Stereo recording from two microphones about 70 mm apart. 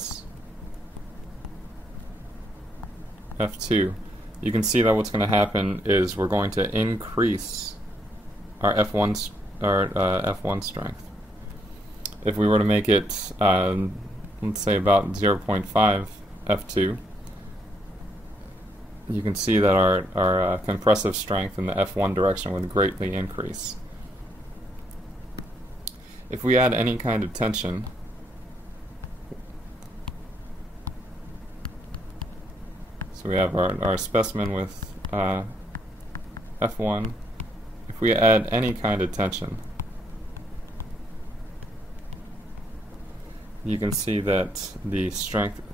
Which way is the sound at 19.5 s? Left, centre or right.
Right.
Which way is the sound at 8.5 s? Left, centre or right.
Right.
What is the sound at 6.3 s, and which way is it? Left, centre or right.
Speech, right.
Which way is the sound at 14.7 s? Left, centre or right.
Right.